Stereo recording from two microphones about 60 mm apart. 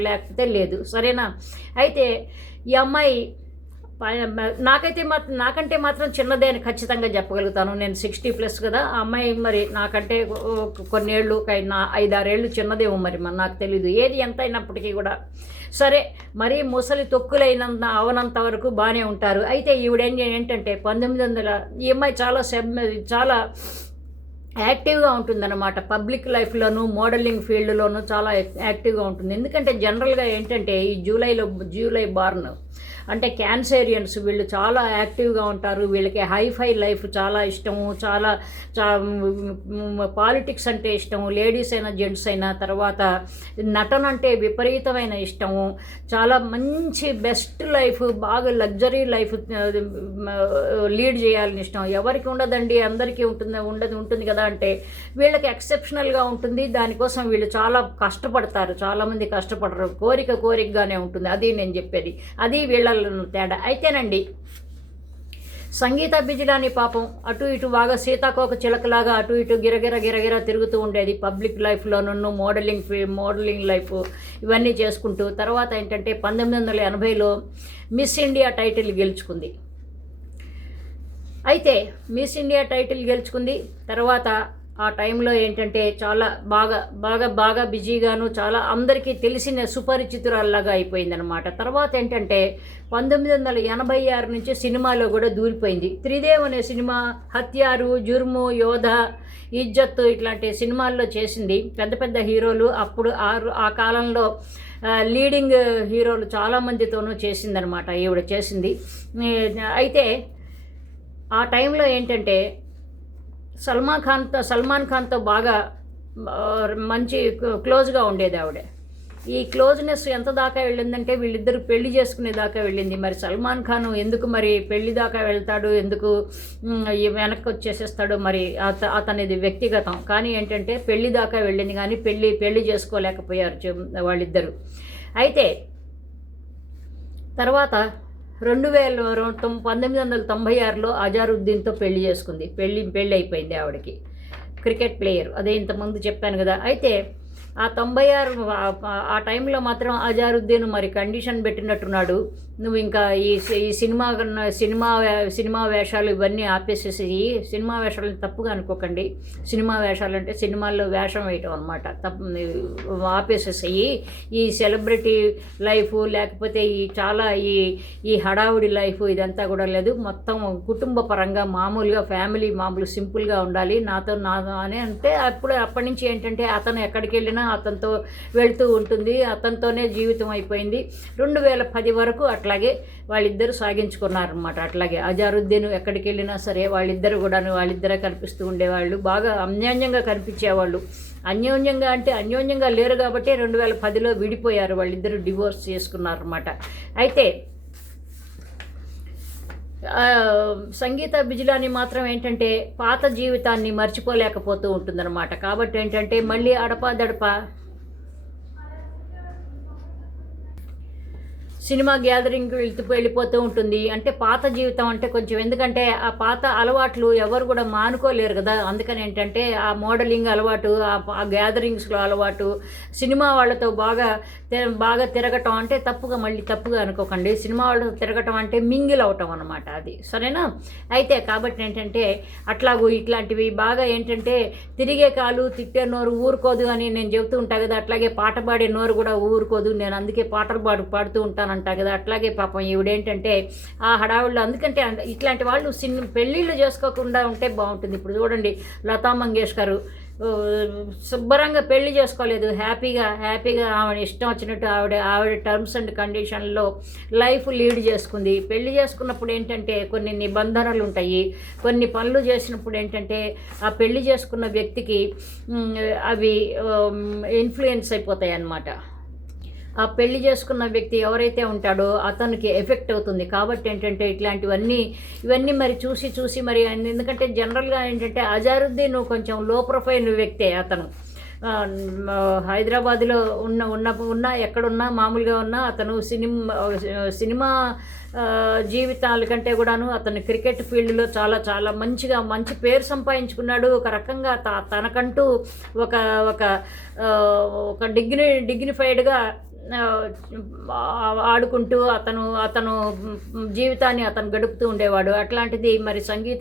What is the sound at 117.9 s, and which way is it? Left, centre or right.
A woman's voice, right.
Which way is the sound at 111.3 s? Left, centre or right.
Right.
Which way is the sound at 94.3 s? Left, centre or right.
Right.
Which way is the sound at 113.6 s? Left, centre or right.
Right.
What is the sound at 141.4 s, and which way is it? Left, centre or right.
Speech, right.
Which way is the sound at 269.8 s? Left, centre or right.
Right.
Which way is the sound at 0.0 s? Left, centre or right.
Right.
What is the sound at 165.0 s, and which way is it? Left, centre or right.
Speech, right.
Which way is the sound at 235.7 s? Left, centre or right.
Right.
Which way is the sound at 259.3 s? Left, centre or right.
Right.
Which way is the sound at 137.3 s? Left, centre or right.
Right.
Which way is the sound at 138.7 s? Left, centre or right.
Right.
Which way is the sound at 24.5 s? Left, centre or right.
Right.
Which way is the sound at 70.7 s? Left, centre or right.
Right.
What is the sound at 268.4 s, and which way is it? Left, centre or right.
A woman's voice, right.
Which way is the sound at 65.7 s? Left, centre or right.
Right.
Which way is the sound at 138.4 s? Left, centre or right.
Right.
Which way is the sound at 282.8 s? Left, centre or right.
Right.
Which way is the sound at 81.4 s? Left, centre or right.
Right.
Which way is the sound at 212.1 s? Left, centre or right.
Right.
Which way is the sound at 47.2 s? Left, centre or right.
Right.